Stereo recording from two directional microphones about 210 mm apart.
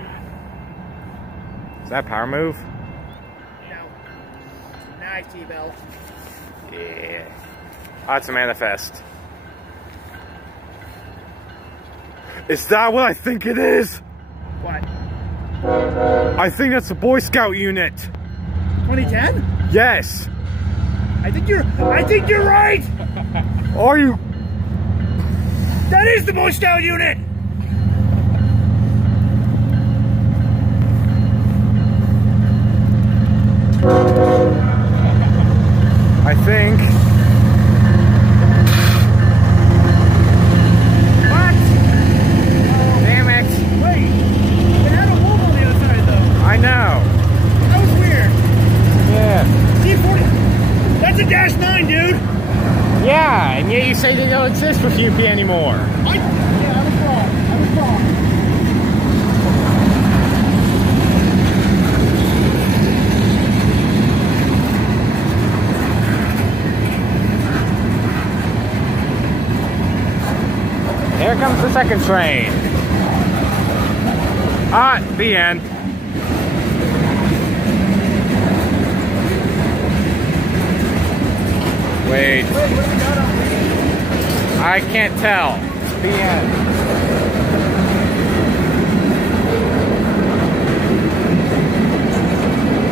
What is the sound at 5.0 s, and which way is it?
Speech, 50° left (ahead or behind).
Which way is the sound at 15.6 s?
5° right (ahead or behind).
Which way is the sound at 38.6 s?
5° right (ahead or behind).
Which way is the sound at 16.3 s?
10° left (ahead or behind).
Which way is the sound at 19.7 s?
10° left (ahead or behind).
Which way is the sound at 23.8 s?
15° left (ahead or behind).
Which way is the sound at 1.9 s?
10° left (ahead or behind).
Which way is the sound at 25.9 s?
50° left (ahead or behind).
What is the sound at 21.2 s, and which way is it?
Speech, 45° left (ahead or behind).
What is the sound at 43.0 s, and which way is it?
Vehicle, 15° left (ahead or behind).